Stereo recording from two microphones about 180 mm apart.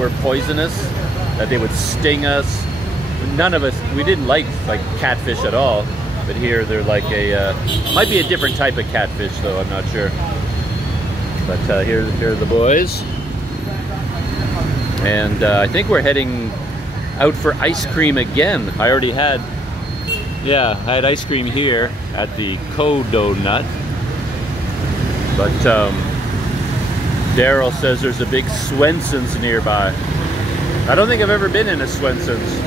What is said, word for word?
were poisonous, that they would sting us. None of us, we didn't like like catfish at all, but here they're like a, uh, might be a different type of catfish though, I'm not sure. But uh, here, here are the boys. And uh, I think we're heading out for ice cream again. I already had, yeah, I had ice cream here at the Co-Donut. But um, Daryl says there's a big Swenson's nearby. I don't think I've ever been in a Swenson's.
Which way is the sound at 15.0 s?
10° left (ahead or behind).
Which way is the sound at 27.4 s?
10° left (ahead or behind).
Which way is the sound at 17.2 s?
10° left (ahead or behind).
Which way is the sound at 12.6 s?
50° left (ahead or behind).